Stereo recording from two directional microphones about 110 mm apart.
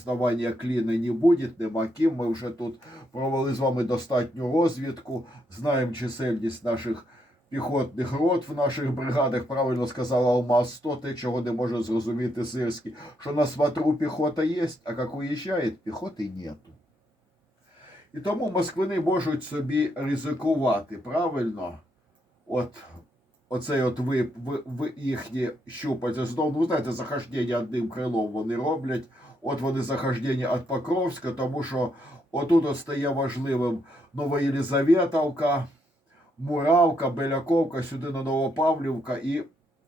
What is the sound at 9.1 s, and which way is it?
Speech, 40° left (ahead or behind).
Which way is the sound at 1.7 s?
35° left (ahead or behind).